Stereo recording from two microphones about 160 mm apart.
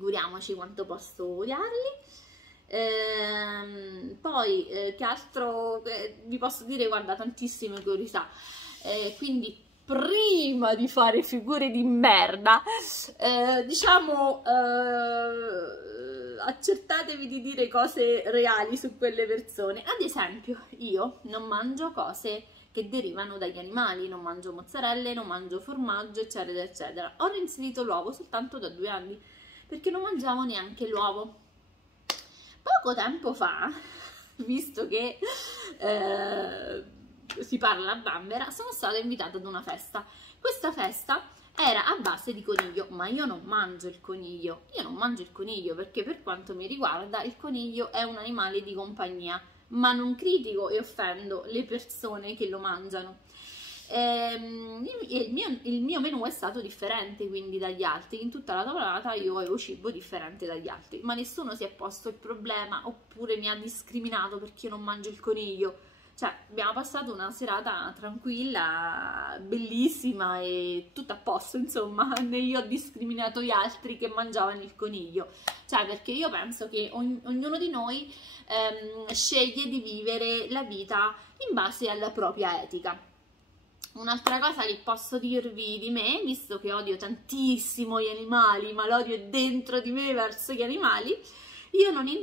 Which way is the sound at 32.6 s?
20° right (ahead or behind).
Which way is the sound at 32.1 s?
5° right (ahead or behind).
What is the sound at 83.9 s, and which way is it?
A woman's voice, 20° right (ahead or behind).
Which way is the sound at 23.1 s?
20° right (ahead or behind).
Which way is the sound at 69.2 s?
20° right (ahead or behind).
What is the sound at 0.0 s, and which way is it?
A woman's voice, 20° right (ahead or behind).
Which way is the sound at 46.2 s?
20° right (ahead or behind).